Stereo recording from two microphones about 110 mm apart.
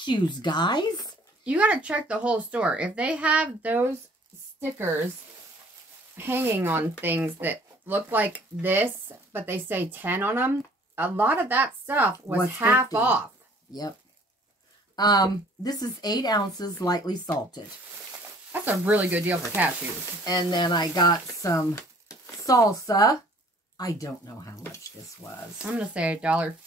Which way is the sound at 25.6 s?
10° right (ahead or behind).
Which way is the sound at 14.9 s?
40° left (ahead or behind).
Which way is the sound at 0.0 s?
40° left (ahead or behind).